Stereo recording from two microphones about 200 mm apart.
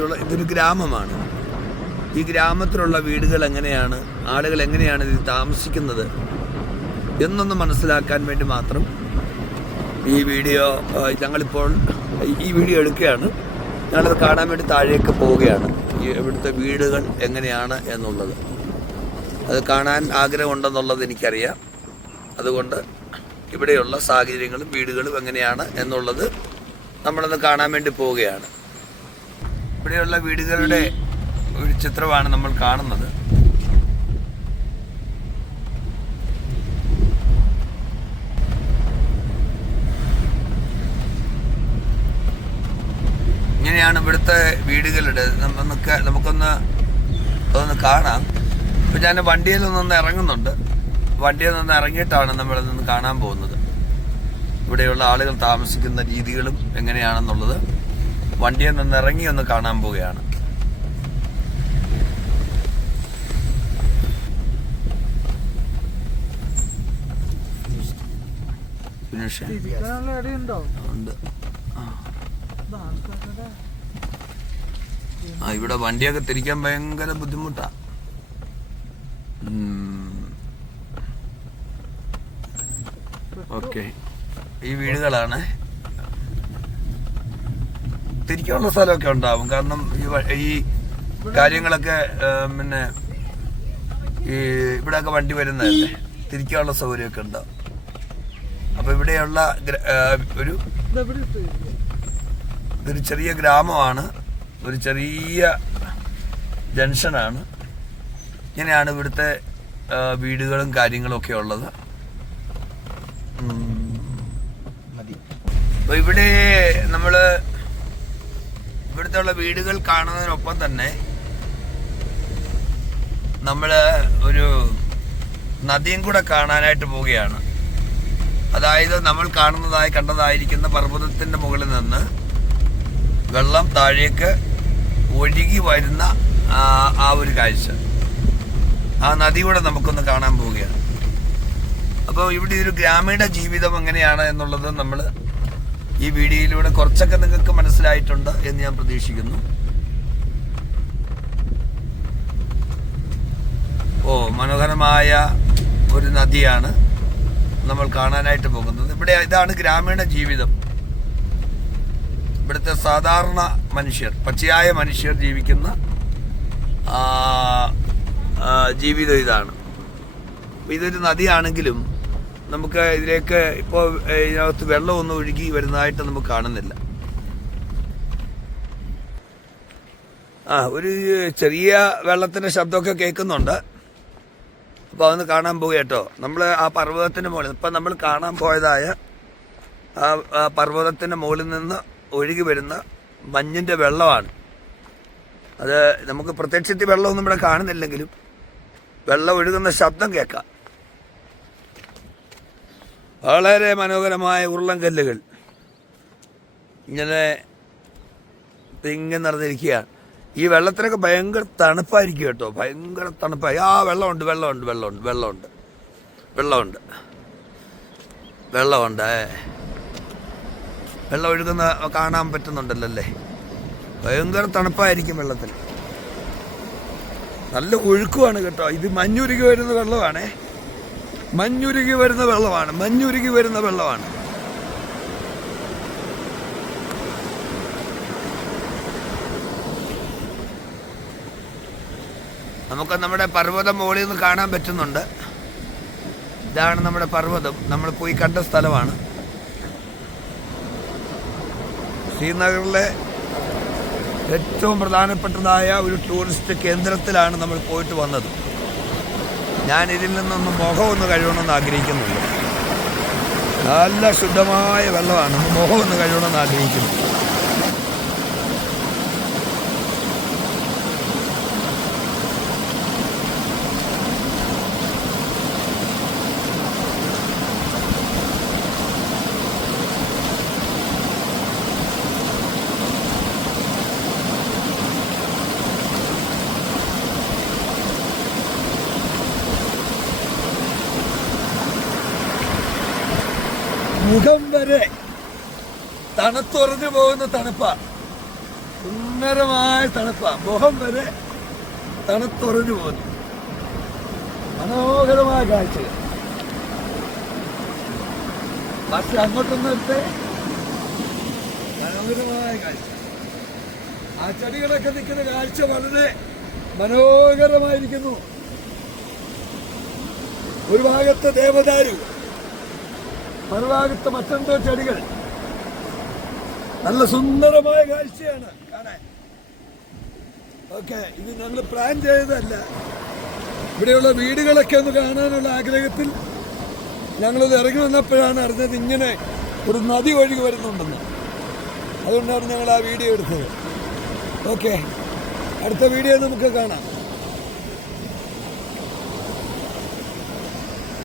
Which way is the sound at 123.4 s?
5° left (ahead or behind).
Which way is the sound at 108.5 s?
Centre (ahead or behind).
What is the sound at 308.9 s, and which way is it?
Speech, centre (ahead or behind).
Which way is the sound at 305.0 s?
Centre (ahead or behind).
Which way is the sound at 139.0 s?
5° left (ahead or behind).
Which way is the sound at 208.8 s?
5° right (ahead or behind).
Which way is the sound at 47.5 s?
Centre (ahead or behind).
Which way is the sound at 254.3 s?
10° right (ahead or behind).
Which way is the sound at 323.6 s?
Centre (ahead or behind).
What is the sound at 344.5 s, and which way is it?
A man's voice, 30° left (ahead or behind).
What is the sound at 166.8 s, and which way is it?
Speech, centre (ahead or behind).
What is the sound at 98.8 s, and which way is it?
Speech, 5° right (ahead or behind).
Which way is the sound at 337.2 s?
60° left (ahead or behind).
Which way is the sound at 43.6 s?
Centre (ahead or behind).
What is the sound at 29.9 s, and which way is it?
Speech, 5° left (ahead or behind).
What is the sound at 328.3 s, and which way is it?
A man's voice, 55° left (ahead or behind).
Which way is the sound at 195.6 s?
10° left (ahead or behind).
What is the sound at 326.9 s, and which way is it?
Speech, 20° left (ahead or behind).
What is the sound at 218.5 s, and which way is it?
A man's voice, centre (ahead or behind).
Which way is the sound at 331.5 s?
40° left (ahead or behind).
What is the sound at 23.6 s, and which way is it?
Speech, centre (ahead or behind).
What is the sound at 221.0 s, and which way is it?
A man's voice, centre (ahead or behind).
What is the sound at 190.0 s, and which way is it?
A man's voice, 10° left (ahead or behind).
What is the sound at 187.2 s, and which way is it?
A man's voice, 5° left (ahead or behind).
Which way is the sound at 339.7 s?
30° left (ahead or behind).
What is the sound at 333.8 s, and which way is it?
A man's voice, 60° left (ahead or behind).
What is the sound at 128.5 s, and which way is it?
Speech, centre (ahead or behind).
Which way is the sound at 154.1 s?
5° left (ahead or behind).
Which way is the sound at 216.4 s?
Centre (ahead or behind).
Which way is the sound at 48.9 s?
5° left (ahead or behind).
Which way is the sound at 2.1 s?
5° left (ahead or behind).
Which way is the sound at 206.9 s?
Centre (ahead or behind).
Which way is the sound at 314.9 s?
55° right (ahead or behind).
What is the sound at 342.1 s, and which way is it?
A man's voice, 35° left (ahead or behind).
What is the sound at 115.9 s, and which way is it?
Speech, 5° left (ahead or behind).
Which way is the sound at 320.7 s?
40° right (ahead or behind).